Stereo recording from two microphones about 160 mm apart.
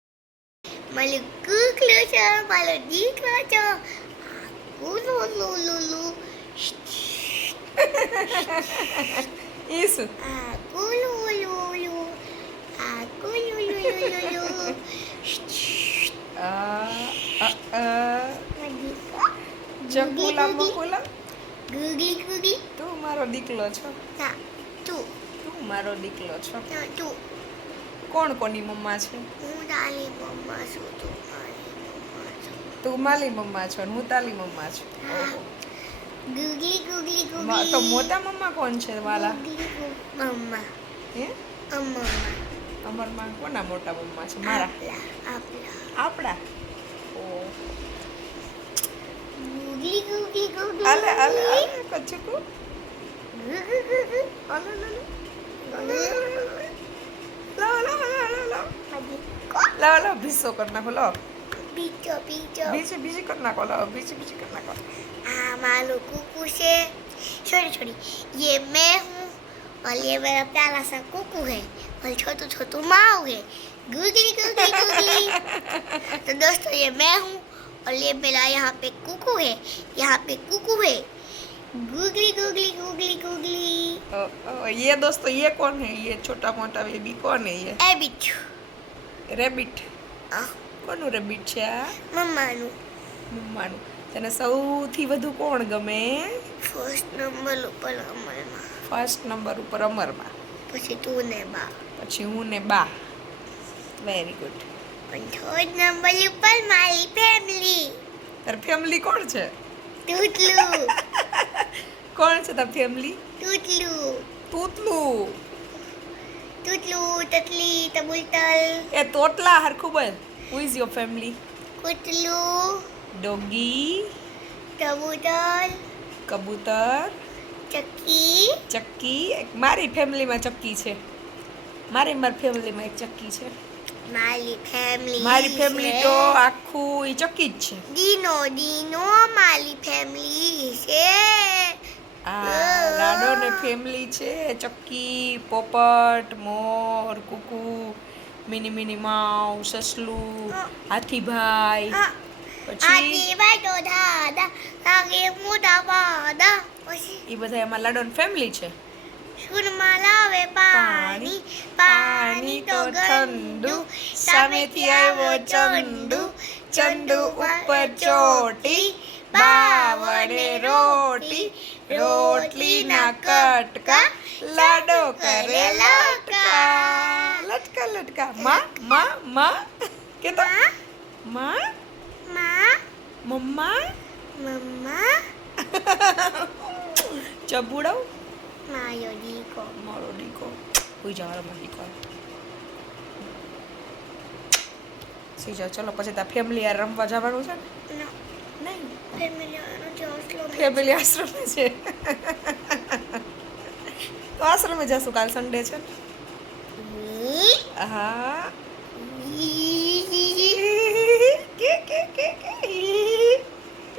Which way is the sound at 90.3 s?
25° left (ahead or behind).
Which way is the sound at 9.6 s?
5° right (ahead or behind).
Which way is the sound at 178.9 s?
5° right (ahead or behind).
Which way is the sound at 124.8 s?
20° left (ahead or behind).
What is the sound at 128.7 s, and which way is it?
A woman's voice, centre (ahead or behind).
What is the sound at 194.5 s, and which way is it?
Tick-tock, centre (ahead or behind).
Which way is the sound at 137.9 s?
20° left (ahead or behind).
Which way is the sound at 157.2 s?
Centre (ahead or behind).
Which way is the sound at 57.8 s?
5° right (ahead or behind).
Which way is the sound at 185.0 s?
20° left (ahead or behind).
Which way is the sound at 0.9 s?
25° left (ahead or behind).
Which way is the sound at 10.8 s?
15° left (ahead or behind).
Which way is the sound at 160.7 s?
Centre (ahead or behind).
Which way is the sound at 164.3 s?
5° right (ahead or behind).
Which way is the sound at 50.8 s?
10° right (ahead or behind).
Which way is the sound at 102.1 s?
5° right (ahead or behind).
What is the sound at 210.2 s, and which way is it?
Child singing, 15° right (ahead or behind).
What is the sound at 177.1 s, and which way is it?
Child singing, 20° left (ahead or behind).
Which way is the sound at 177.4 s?
5° right (ahead or behind).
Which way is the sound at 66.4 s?
15° left (ahead or behind).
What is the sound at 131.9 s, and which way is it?
A woman's voice, centre (ahead or behind).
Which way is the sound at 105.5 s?
15° left (ahead or behind).